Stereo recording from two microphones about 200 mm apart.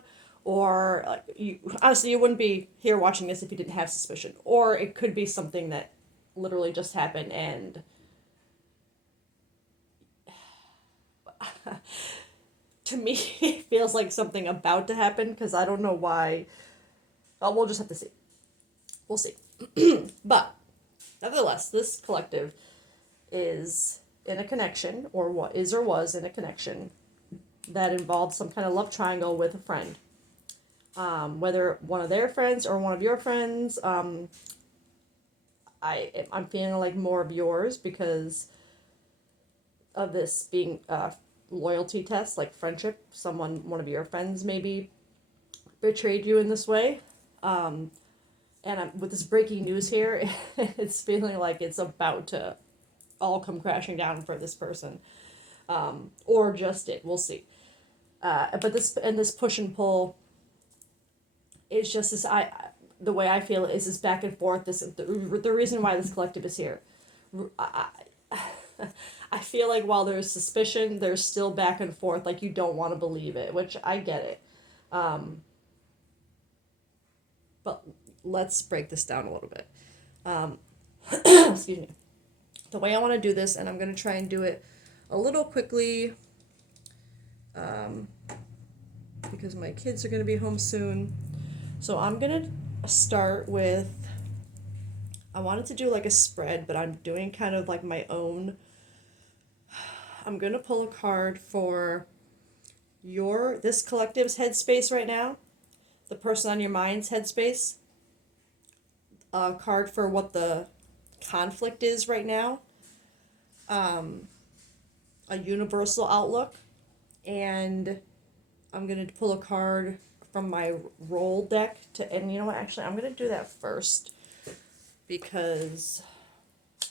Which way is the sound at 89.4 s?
50° right (ahead or behind).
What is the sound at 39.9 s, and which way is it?
Speech, 20° right (ahead or behind).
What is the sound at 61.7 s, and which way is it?
Speech, 30° right (ahead or behind).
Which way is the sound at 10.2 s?
30° right (ahead or behind).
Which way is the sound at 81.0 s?
25° right (ahead or behind).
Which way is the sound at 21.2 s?
35° right (ahead or behind).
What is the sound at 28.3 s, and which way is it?
Speech, 20° right (ahead or behind).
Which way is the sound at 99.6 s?
35° right (ahead or behind).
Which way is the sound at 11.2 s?
30° right (ahead or behind).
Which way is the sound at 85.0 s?
50° right (ahead or behind).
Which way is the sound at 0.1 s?
25° right (ahead or behind).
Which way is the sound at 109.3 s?
35° right (ahead or behind).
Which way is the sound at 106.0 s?
30° right (ahead or behind).